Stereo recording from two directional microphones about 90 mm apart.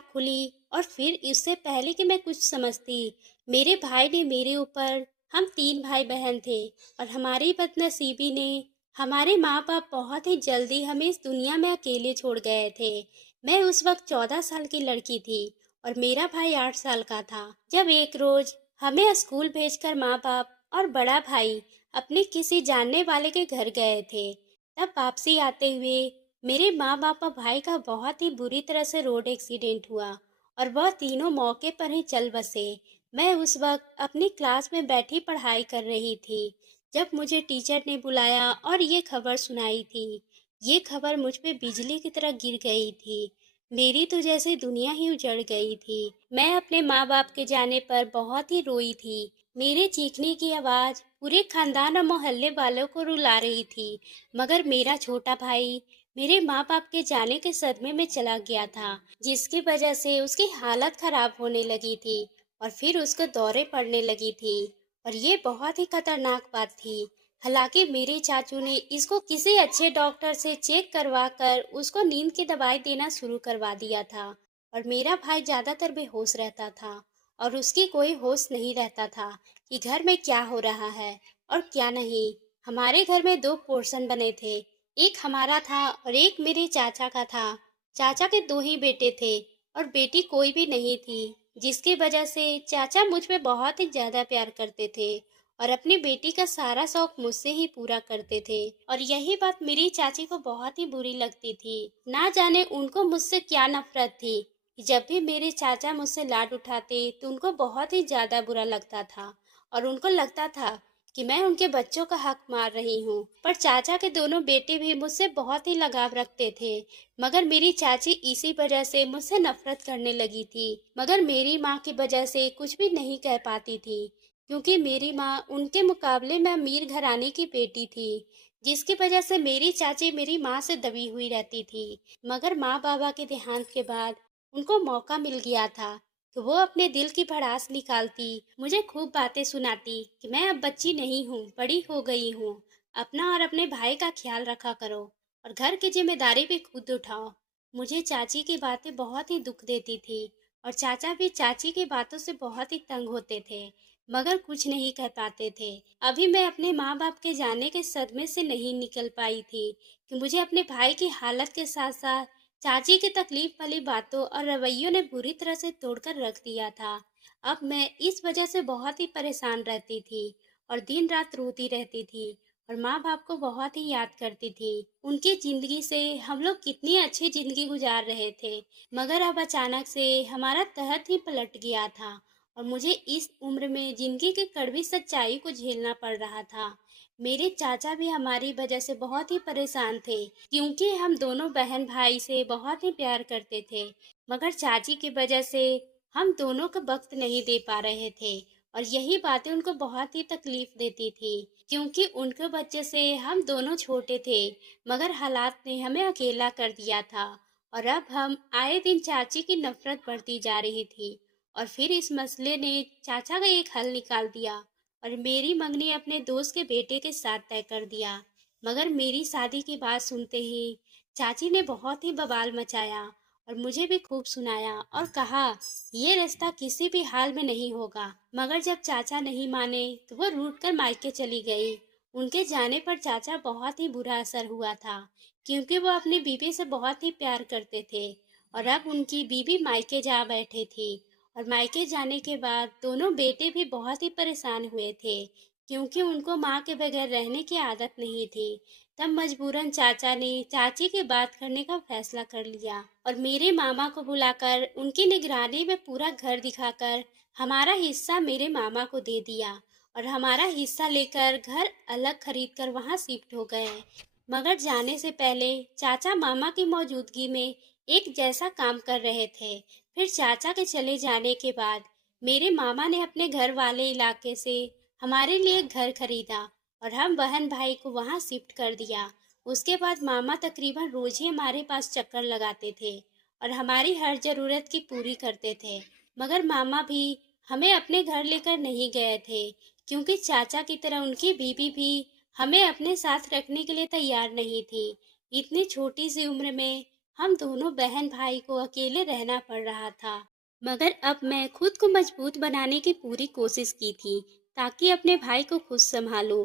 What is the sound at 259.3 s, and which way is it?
A woman's voice, 50° right (ahead or behind).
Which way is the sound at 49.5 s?
40° right (ahead or behind).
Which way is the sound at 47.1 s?
40° right (ahead or behind).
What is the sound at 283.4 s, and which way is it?
Speech, 50° right (ahead or behind).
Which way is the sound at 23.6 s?
35° right (ahead or behind).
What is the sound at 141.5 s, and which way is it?
A woman's voice, 45° right (ahead or behind).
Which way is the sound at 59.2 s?
35° right (ahead or behind).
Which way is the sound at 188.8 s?
40° right (ahead or behind).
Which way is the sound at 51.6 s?
30° left (ahead or behind).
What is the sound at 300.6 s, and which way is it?
A woman's voice, 20° right (ahead or behind).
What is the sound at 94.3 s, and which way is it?
A woman's voice, 50° right (ahead or behind).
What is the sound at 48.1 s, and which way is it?
Speech, 35° right (ahead or behind).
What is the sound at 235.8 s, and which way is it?
A woman's voice, 50° right (ahead or behind).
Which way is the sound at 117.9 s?
50° right (ahead or behind).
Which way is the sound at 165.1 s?
45° right (ahead or behind).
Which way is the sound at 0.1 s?
40° right (ahead or behind).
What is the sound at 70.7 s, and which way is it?
A woman's voice, 40° right (ahead or behind).